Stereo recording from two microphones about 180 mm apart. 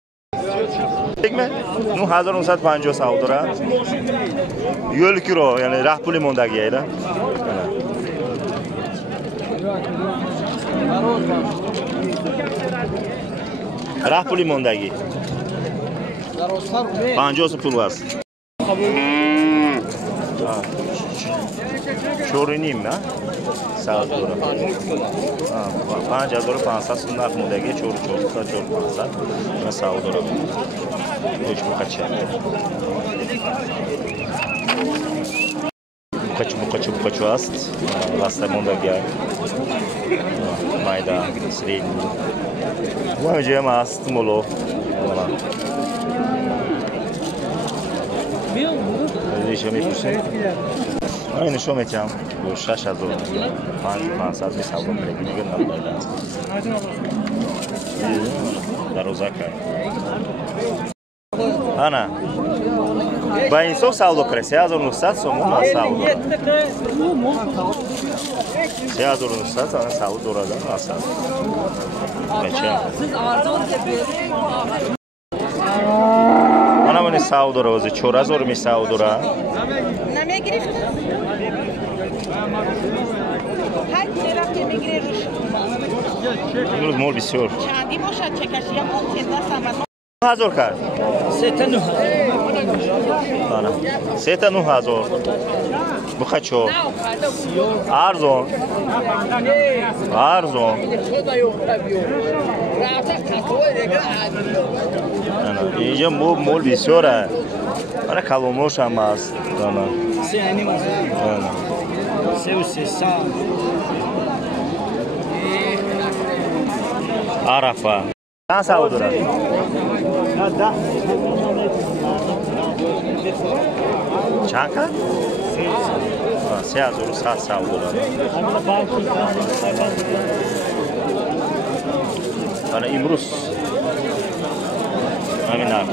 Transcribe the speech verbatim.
Ну هزار و نهصد و پنجاه savdolar. Yo'l kiro, ya'ni Rahpul Limondagi aylar. Rahpul Limondagi. پنجاه pul vas. Sho'rinim, na? savdolar. پنج هزار و پانصد sunaq modagi cho'ri cho'ri cho'ri panصد. Mana savdolar. Hech buqacha. Buqacha buqacha buqacha ast. Rasta modagi. Mayda, sredniy. Bunga ham ast molo. Mana. Necha mepursin? Ayni shu metam. Bu شش هزار پنج پانصد می savdo qilaydi degan narxlarda. Darozaka. Ana. Ba insof savdo qilsa سه هزار و نهصد so'm ma savdo. سه هزار و نهصد ana savdo do'radan asal. Necha? Siz arzon deb bering. Mana buni savdo o'zi چهار هزار mi savdo ra. Nima girifti? Her taraf emigrer. Bunu mol bisiyor. Çandi boşa çekersin ya on tenda zaman. Hazır kar. سه نه. Bana. سه نه hazır. Bu kaç o? Arzon. Arzon. Ana, iyice mol mol bisiyor ha. Bana kalmoş ama az. Bana. سه animaz. Ana. سه و سیصد. Arafa. Nasıl savdolar? Çanka? سه هزار و صد savdolar. Bana imruz. Amin abi.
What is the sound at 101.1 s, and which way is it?
Speech, 65° left (ahead or behind).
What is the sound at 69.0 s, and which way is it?
Speech, 5° left (ahead or behind).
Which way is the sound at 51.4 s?
5° right (ahead or behind).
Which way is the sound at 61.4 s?
Centre (ahead or behind).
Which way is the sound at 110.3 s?
55° left (ahead or behind).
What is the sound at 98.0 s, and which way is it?
Speech, 10° left (ahead or behind).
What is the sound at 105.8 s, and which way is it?
A man's voice, 5° right (ahead or behind).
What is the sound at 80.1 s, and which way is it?
Chatter, 70° left (ahead or behind).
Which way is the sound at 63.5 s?
10° left (ahead or behind).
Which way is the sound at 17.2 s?
Centre (ahead or behind).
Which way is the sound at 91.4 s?
55° left (ahead or behind).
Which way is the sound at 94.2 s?
Centre (ahead or behind).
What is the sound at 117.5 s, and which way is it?
A man's voice, 5° left (ahead or behind).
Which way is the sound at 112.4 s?
50° left (ahead or behind).